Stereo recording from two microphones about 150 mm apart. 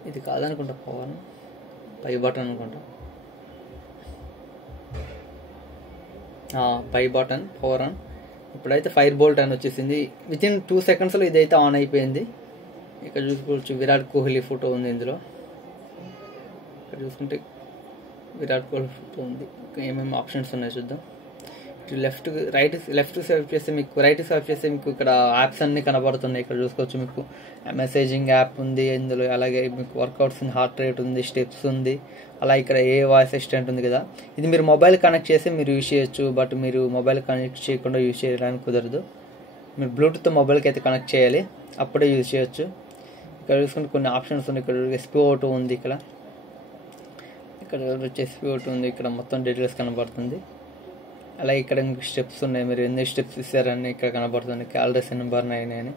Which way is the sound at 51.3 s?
60° left (ahead or behind).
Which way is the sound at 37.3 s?
60° left (ahead or behind).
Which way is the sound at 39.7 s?
60° left (ahead or behind).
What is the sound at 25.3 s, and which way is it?
Speech, 70° left (ahead or behind).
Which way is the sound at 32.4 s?
60° left (ahead or behind).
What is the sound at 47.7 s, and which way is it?
Speech, 65° left (ahead or behind).